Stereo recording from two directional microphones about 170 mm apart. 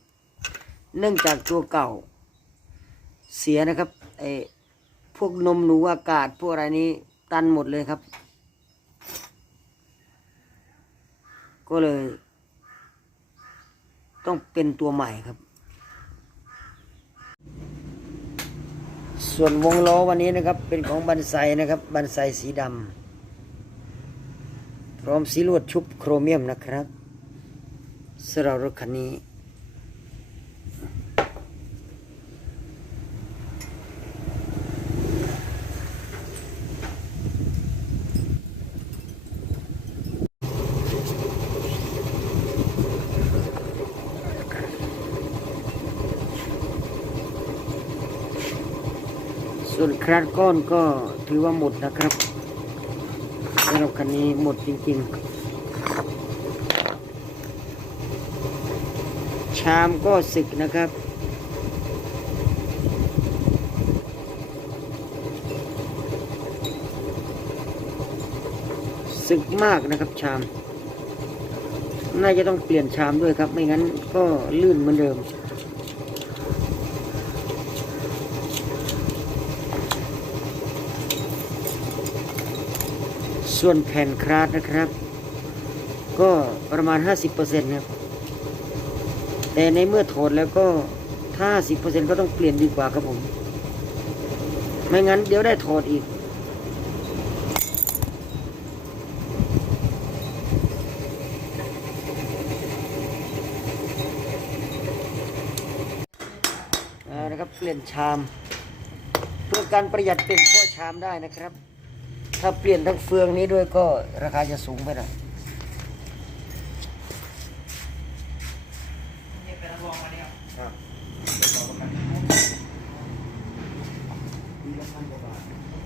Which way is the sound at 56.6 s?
25° right (ahead or behind).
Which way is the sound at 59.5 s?
5° left (ahead or behind).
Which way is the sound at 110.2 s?
20° left (ahead or behind).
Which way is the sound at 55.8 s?
5° right (ahead or behind).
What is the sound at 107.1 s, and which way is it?
Speech, centre (ahead or behind).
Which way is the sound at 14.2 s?
Centre (ahead or behind).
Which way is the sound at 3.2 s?
Centre (ahead or behind).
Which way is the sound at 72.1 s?
5° left (ahead or behind).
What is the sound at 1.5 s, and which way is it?
Speech, centre (ahead or behind).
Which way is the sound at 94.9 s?
5° left (ahead or behind).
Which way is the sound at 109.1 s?
Centre (ahead or behind).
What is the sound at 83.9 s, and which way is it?
Speech, 5° left (ahead or behind).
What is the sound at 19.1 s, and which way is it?
Speech, 5° left (ahead or behind).